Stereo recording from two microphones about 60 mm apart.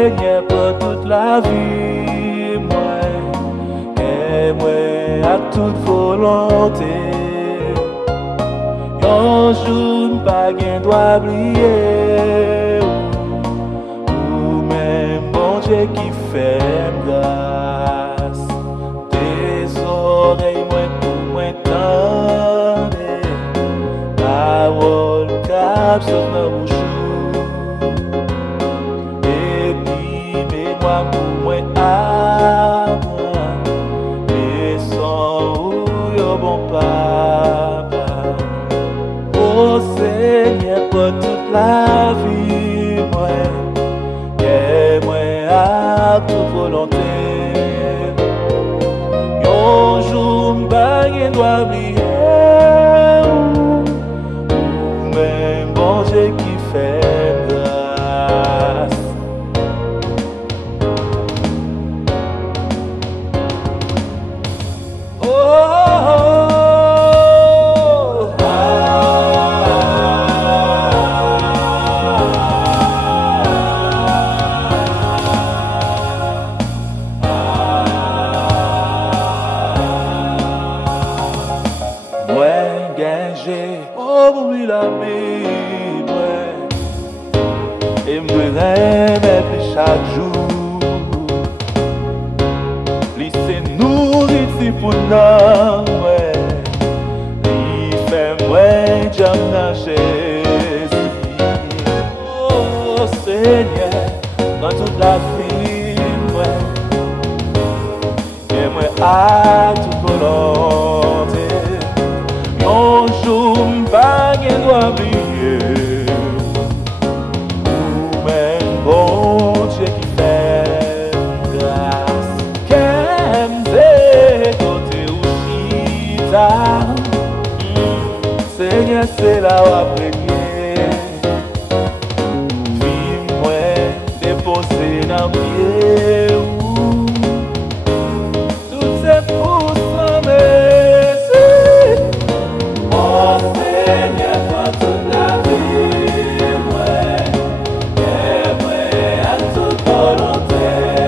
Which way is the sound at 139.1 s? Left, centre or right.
Centre.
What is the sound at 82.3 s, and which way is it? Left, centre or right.
Music, centre.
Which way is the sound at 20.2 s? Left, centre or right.
Centre.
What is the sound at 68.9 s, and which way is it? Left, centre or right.
Music, right.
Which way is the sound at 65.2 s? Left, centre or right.
Centre.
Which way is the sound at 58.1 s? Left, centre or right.
Centre.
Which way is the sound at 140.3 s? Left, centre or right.
Centre.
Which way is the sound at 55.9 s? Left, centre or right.
Centre.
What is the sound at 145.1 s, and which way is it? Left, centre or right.
Music, left.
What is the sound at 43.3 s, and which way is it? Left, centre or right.
Music, centre.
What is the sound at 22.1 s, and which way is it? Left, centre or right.
Music, centre.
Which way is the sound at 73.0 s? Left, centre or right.
Right.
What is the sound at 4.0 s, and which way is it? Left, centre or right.
Music, centre.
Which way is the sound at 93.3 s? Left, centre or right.
Left.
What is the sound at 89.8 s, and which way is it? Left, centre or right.
Music, centre.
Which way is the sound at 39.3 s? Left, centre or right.
Centre.